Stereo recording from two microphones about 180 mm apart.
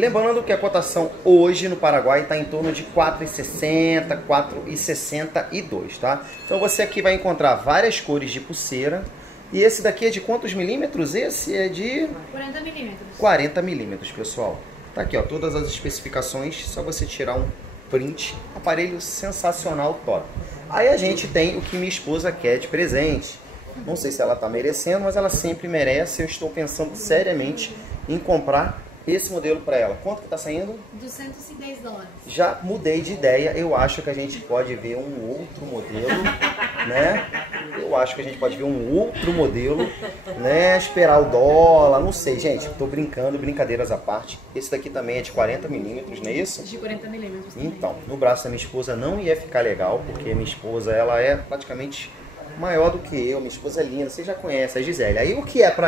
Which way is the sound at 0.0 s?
10° right (ahead or behind).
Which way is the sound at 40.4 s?
15° right (ahead or behind).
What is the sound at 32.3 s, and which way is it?
Speech, 10° right (ahead or behind).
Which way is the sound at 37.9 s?
5° right (ahead or behind).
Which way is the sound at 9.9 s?
Centre (ahead or behind).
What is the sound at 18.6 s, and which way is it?
Speech, centre (ahead or behind).